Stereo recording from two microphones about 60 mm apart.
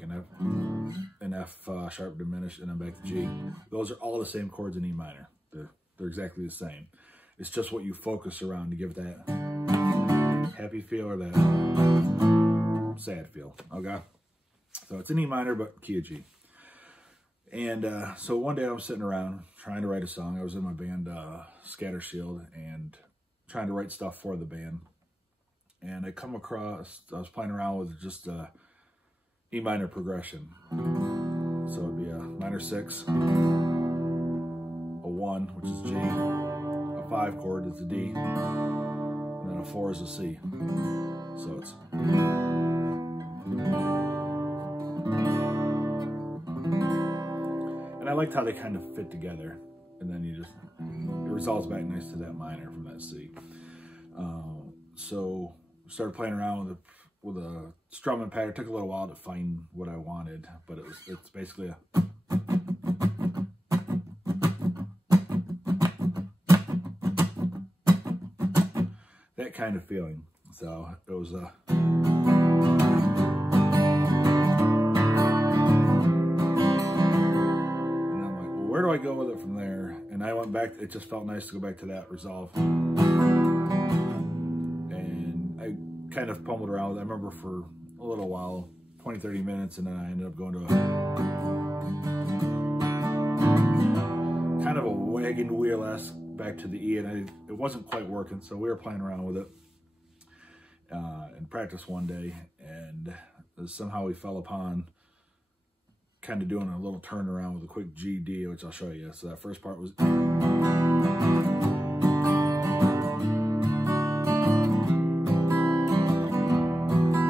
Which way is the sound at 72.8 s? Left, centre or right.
Right.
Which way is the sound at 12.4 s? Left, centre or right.
Right.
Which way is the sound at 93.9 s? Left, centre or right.
Right.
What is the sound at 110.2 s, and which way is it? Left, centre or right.
Music, right.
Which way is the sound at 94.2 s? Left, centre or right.
Right.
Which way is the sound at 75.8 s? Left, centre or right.
Right.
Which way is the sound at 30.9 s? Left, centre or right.
Right.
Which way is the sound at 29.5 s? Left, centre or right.
Right.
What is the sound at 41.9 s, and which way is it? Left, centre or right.
Music, right.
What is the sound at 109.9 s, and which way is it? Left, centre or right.
Speech, right.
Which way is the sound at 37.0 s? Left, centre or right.
Right.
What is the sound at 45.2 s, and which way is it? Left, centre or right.
Music, right.